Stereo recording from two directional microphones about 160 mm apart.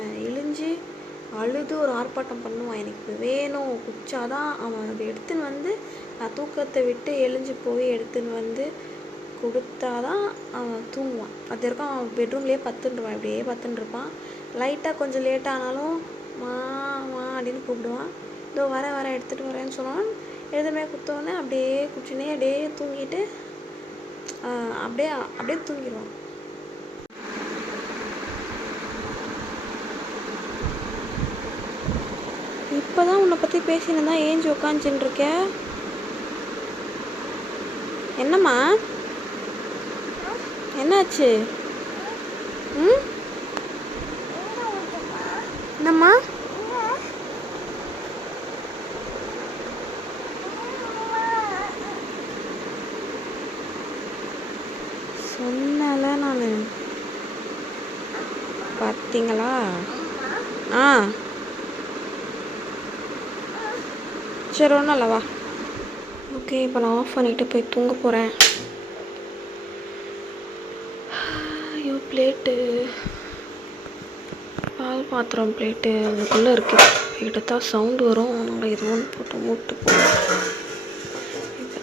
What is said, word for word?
இழிஞ்சு அழுது ஒரு ஆர்ப்பாட்டம் பண்ணுவான், எனக்கு வேணும் குச்சாதான் அவன் அதை எடுத்துன்னு வந்து நான் தூக்கத்தை விட்டு எழுஞ்சி போய் எடுத்துன்னு வந்து கொடுத்தாதான் அவன் தூங்குவான். அது வரைக்கும் அவன் பெட்ரூம்லேயே பத்துன்ருவான், இப்படியே பத்துன்ருப்பான். லைட்டாக கொஞ்சம் லேட்டானாலும் மா மா அப்படின்னு கூப்பிடுவான். இதோ வர வர எடுத்துகிட்டு வரேன்னு சொன்னான். எழுதுமே குத்தோடனே அப்படியே குச்சினே அப்படியே தூங்கிட்டு அப்படியே அப்படியே தூங்கிடுவான். இப்போ தான் உன்னை பற்றி பேசினு தான் ஏஞ்சி உட்காந்துச்சுன்னு இருக்க. என்னம்மா என்னாச்சு? ம் என்னம்மா? சொன்னல நான், பார்த்தீங்களா? ஆ சரி ஒன்றும் இல்லைவா. ஓகே, இப்போ நான் ஆஃப் பண்ணிவிட்டு போய் தூங்க போகிறேன். ஐயோ, பிளேட்டு பால் பாத்திரம் பிளேட்டு அதுக்குள்ளே இருக்குது. எடுத்தால் சவுண்டு வரும், அதனால் எதுவும் போட்டு மூட்டு போகும்.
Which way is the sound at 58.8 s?
Centre (ahead or behind).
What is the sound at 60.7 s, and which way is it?
Speech, centre (ahead or behind).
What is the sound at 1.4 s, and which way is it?
Speech, 10° left (ahead or behind).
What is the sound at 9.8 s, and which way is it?
Speech, 5° left (ahead or behind).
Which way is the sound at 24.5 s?
5° left (ahead or behind).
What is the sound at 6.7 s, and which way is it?
Speech, 5° left (ahead or behind).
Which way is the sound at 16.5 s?
10° left (ahead or behind).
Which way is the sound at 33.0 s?
Centre (ahead or behind).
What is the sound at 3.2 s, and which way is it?
Speech, 5° left (ahead or behind).